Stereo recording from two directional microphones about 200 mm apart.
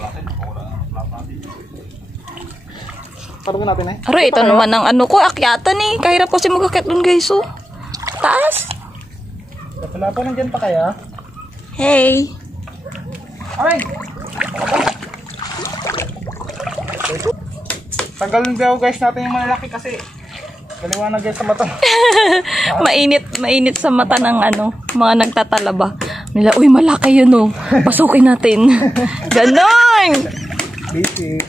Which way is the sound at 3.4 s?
25° left (ahead or behind).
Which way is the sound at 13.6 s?
5° right (ahead or behind).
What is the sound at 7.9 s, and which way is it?
Splash, 15° right (ahead or behind).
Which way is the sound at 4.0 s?
Centre (ahead or behind).